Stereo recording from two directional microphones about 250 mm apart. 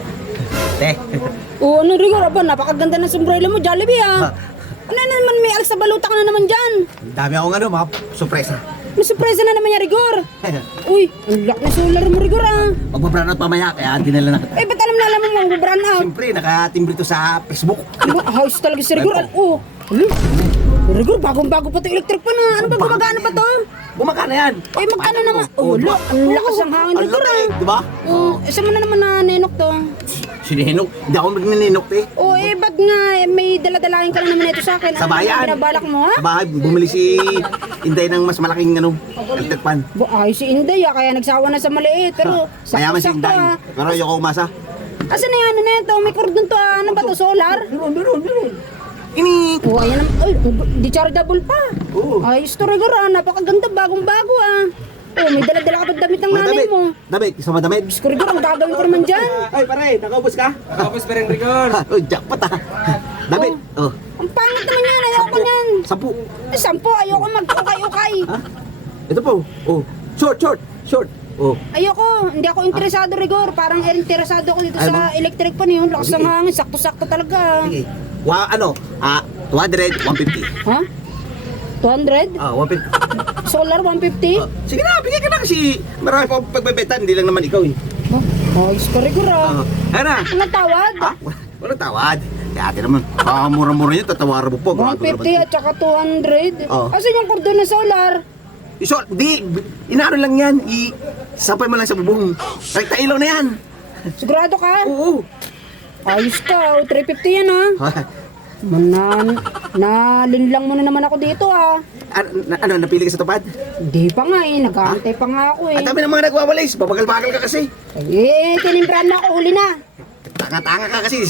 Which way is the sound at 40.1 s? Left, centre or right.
Right.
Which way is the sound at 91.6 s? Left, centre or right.
Centre.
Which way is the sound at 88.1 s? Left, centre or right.
Right.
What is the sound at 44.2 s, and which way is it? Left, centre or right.
Speech, centre.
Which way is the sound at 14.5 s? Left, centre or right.
Right.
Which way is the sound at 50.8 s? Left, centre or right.
Right.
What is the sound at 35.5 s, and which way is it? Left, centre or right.
Speech, right.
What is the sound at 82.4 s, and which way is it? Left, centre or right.
Speech, centre.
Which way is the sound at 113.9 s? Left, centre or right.
Right.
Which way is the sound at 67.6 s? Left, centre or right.
Right.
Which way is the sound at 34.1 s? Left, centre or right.
Centre.